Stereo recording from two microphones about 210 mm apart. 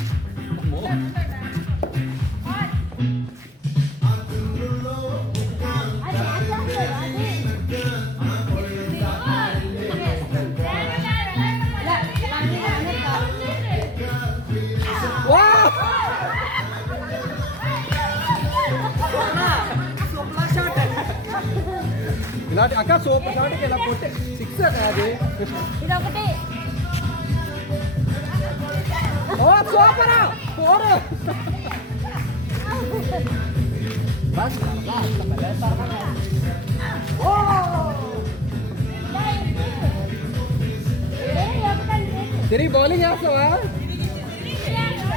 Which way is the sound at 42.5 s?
55° left (ahead or behind).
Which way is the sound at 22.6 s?
55° left (ahead or behind).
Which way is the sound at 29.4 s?
50° left (ahead or behind).